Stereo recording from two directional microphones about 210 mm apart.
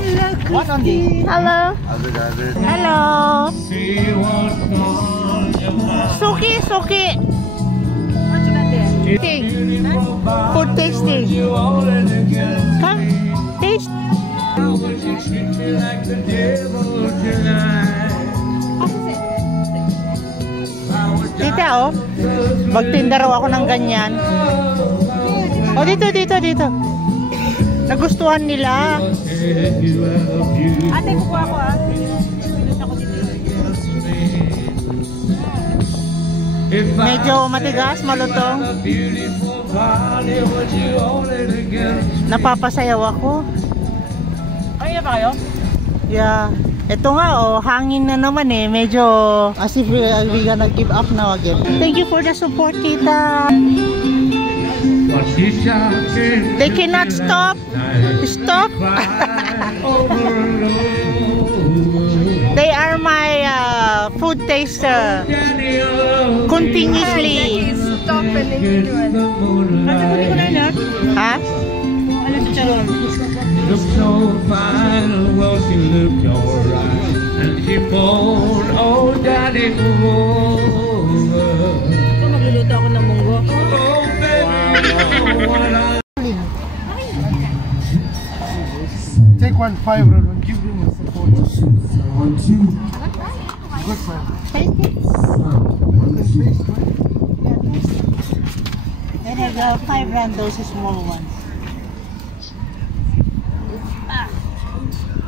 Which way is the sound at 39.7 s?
50° left (ahead or behind).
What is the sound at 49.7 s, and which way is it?
Speech, 20° right (ahead or behind).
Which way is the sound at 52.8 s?
20° left (ahead or behind).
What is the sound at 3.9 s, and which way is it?
Music, 40° left (ahead or behind).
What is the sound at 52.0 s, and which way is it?
Speech, 50° left (ahead or behind).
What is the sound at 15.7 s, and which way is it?
Music, 45° left (ahead or behind).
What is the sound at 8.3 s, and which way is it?
Music, 50° left (ahead or behind).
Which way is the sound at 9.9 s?
15° right (ahead or behind).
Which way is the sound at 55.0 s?
50° left (ahead or behind).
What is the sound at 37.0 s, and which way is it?
A man's voice, 10° right (ahead or behind).